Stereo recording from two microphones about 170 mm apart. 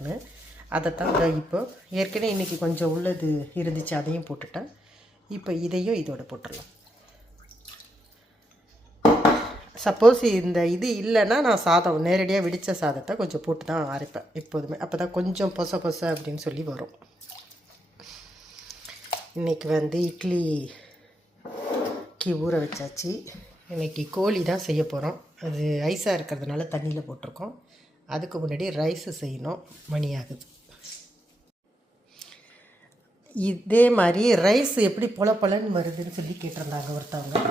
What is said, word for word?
அதைத்தான் இப்போ ஏற்கனவே இன்றைக்கி கொஞ்சம் உள்ளது இருந்துச்சு, அதையும் போட்டுட்டேன். இப்போ இதையும் இதோட போட்டுடலாம். சப்போஸ் இந்த இது இல்லைன்னா நான் சாதம் நேரடியாக வெடித்த சாதத்தை கொஞ்சம் போட்டு தான் அரைப்பேன் எப்போதுமே. அப்போ தான் கொஞ்சம் பொச பொச அப்படின்னு சொல்லி வரும். இன்றைக்கி வந்து இட்லிக்கு ஊற வச்சாச்சு. இன்றைக்கி கோழி தான் செய்ய போகிறோம். அது ஐஸாக இருக்கிறதுனால தண்ணியில் போட்டிருக்கோம். அதுக்கு முன்னாடி ரைஸு செய்யணும், மணி ஆகுது. இதே மாதிரி ரைஸ் எப்படி பொல பொலன்னு வருதுன்னு சொல்லி கேட்டிருந்தாங்க ஒருத்தவங்க.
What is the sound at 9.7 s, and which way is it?
A woman's voice, 5° left (ahead or behind).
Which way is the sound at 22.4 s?
15° left (ahead or behind).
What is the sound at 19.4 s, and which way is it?
A woman's voice, 5° right (ahead or behind).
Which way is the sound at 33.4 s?
10° left (ahead or behind).